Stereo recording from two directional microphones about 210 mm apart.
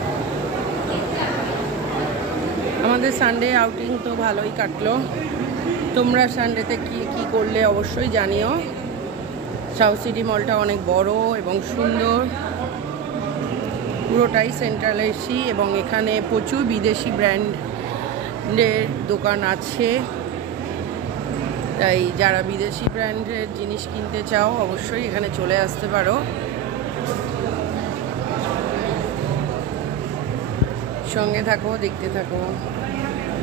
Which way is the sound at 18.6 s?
15° right (ahead or behind).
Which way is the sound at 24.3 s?
15° right (ahead or behind).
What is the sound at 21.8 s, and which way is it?
Speech, 15° right (ahead or behind).